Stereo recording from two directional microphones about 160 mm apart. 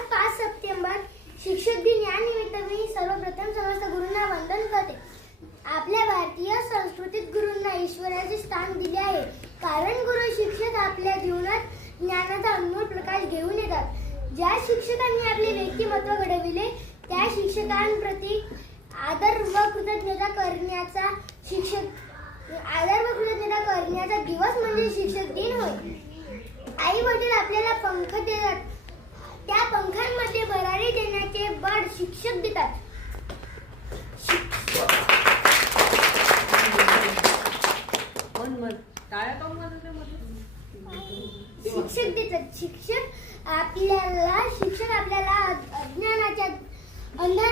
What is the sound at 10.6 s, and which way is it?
A child's voice, 15° left (ahead or behind).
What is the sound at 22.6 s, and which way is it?
A child's voice, 15° left (ahead or behind).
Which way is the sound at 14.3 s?
15° left (ahead or behind).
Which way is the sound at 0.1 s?
15° left (ahead or behind).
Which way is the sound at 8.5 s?
20° left (ahead or behind).